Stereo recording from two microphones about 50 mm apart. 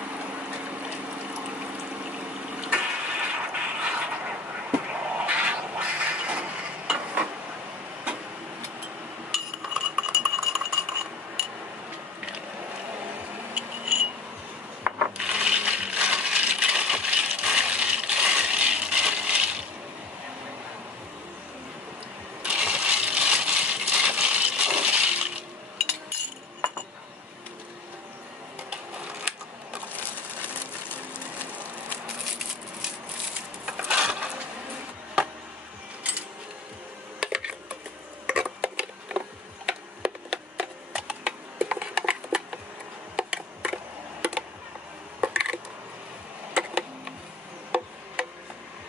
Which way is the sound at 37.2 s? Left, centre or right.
Centre.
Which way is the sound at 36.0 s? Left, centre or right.
Right.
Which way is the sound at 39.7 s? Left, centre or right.
Centre.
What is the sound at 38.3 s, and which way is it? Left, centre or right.
Tick-tock, right.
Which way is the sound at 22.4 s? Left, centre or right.
Right.